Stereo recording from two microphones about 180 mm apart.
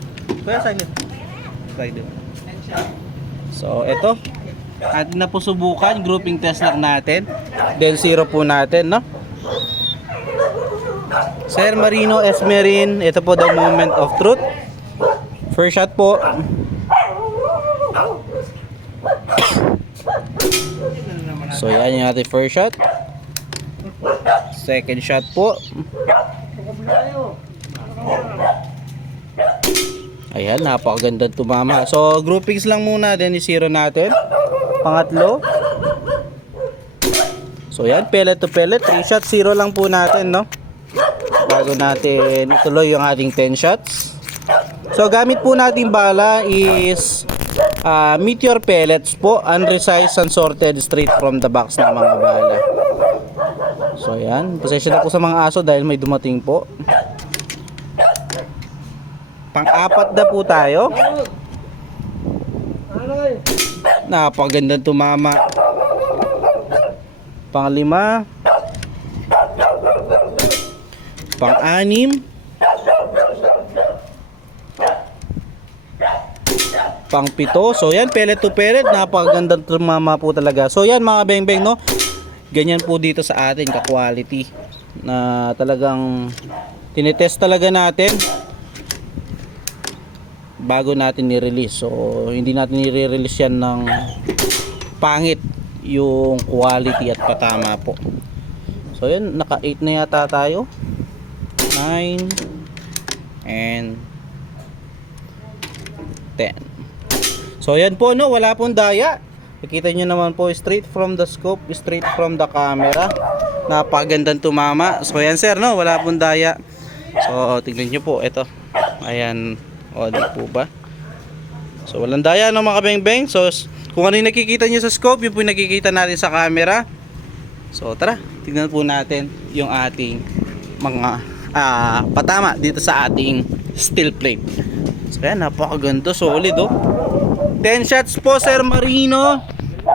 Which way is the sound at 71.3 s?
45° right (ahead or behind).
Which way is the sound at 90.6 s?
40° right (ahead or behind).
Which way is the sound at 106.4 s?
35° right (ahead or behind).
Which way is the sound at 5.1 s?
45° right (ahead or behind).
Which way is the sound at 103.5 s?
55° right (ahead or behind).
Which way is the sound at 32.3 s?
50° right (ahead or behind).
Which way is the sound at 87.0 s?
30° right (ahead or behind).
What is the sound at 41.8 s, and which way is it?
Speech, 20° right (ahead or behind).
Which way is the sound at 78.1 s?
45° right (ahead or behind).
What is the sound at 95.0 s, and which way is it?
Speech, 35° right (ahead or behind).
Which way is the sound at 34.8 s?
15° right (ahead or behind).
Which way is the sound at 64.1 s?
35° right (ahead or behind).